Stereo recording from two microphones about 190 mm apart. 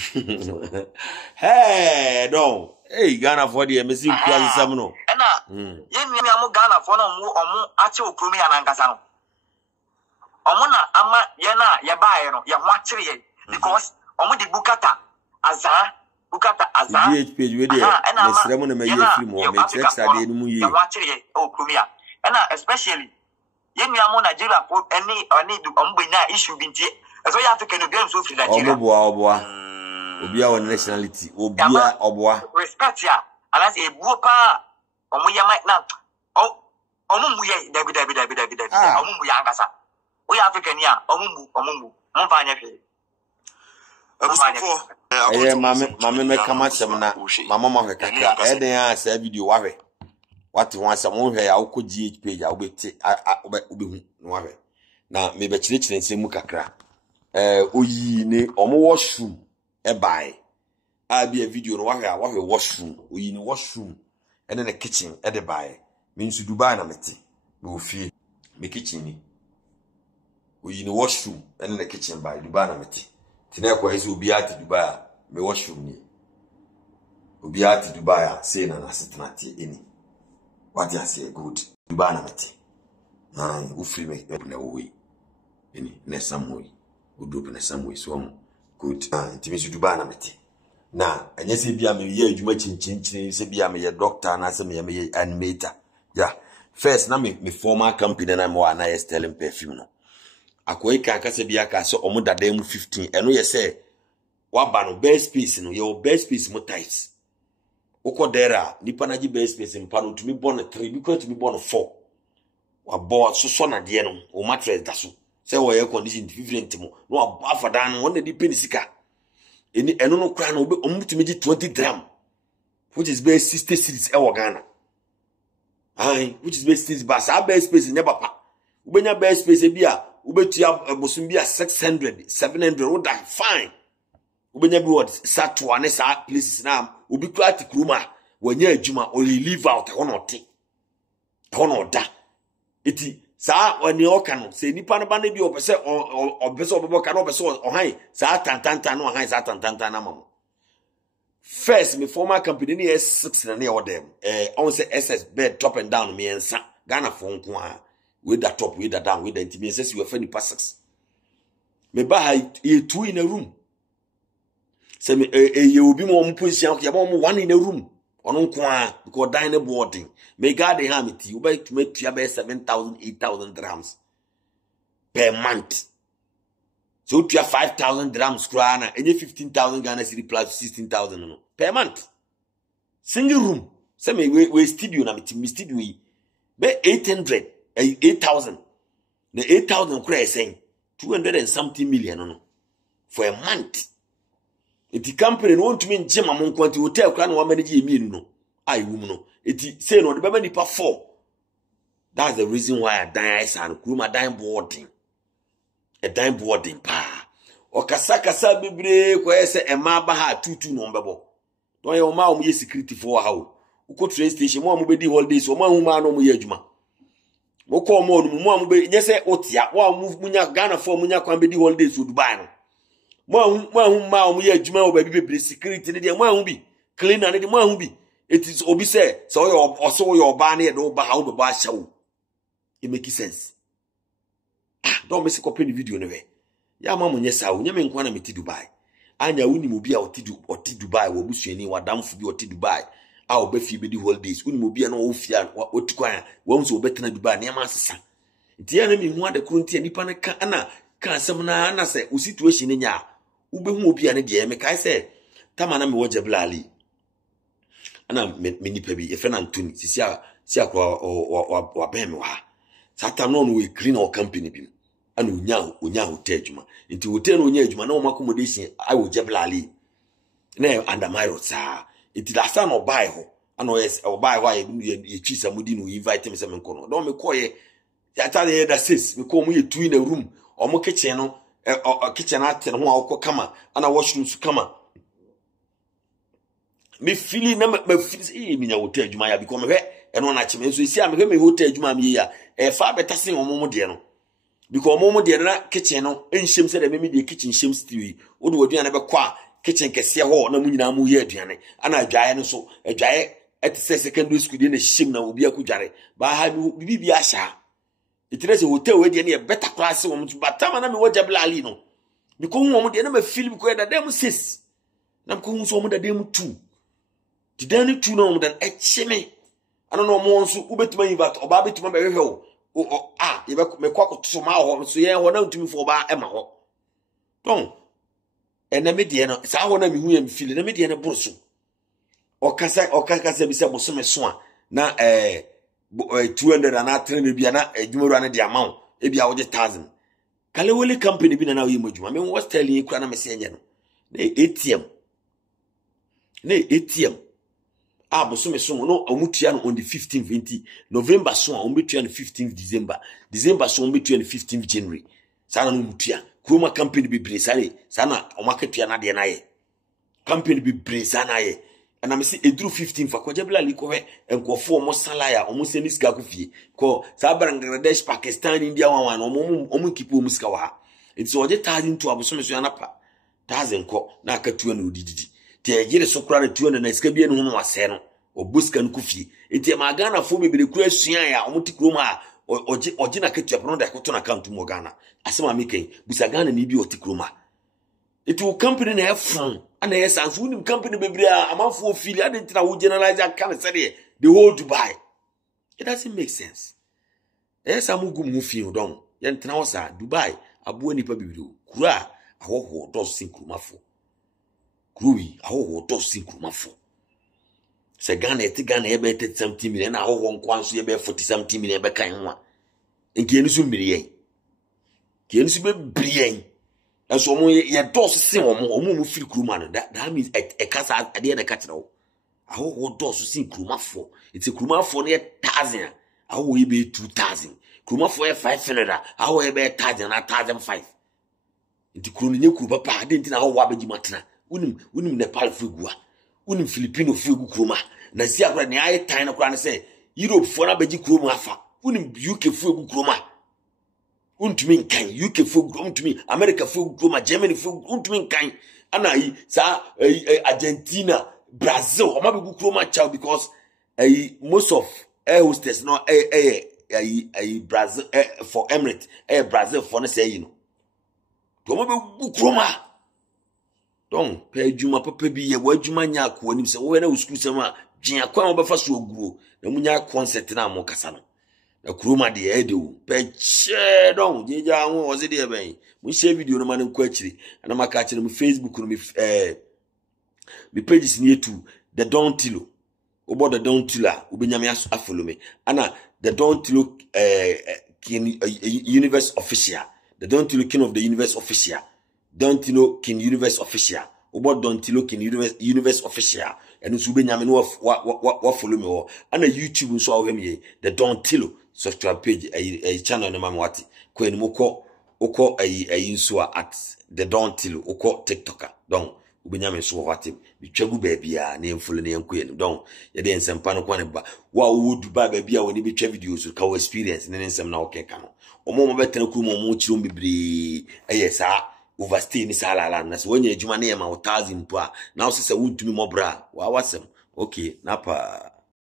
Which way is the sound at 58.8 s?
25° left (ahead or behind).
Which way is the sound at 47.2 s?
15° right (ahead or behind).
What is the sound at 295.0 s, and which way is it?
Speech, 10° left (ahead or behind).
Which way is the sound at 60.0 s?
10° left (ahead or behind).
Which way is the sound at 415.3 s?
5° left (ahead or behind).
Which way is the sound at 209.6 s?
10° left (ahead or behind).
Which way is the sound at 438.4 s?
45° right (ahead or behind).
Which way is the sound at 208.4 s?
40° right (ahead or behind).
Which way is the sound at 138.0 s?
10° left (ahead or behind).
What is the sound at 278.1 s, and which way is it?
A man's voice, 45° right (ahead or behind).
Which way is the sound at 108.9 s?
10° left (ahead or behind).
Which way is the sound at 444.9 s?
45° right (ahead or behind).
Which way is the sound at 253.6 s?
5° left (ahead or behind).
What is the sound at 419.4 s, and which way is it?
Speech, 5° left (ahead or behind).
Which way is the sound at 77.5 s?
10° left (ahead or behind).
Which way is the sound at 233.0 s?
5° left (ahead or behind).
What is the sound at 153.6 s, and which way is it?
Speech, 45° right (ahead or behind).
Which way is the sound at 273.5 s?
45° right (ahead or behind).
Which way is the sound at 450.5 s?
10° left (ahead or behind).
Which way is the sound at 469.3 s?
10° left (ahead or behind).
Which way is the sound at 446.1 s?
5° left (ahead or behind).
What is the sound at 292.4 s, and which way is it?
A man's voice, 40° right (ahead or behind).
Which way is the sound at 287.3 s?
5° left (ahead or behind).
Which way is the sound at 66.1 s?
15° left (ahead or behind).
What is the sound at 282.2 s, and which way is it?
Speech, 10° left (ahead or behind).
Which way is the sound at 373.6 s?
40° right (ahead or behind).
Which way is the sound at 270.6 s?
5° left (ahead or behind).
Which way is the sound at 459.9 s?
5° left (ahead or behind).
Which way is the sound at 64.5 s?
Centre (ahead or behind).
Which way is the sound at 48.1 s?
15° right (ahead or behind).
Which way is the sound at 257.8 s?
45° right (ahead or behind).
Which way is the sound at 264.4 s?
10° left (ahead or behind).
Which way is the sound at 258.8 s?
10° left (ahead or behind).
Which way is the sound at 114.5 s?
40° right (ahead or behind).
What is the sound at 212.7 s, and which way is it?
A man's voice, 5° left (ahead or behind).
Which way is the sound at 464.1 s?
10° left (ahead or behind).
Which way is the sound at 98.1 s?
15° left (ahead or behind).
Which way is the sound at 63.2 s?
20° left (ahead or behind).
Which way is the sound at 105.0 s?
40° right (ahead or behind).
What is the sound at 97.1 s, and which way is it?
Speech, 25° left (ahead or behind).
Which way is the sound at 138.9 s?
10° left (ahead or behind).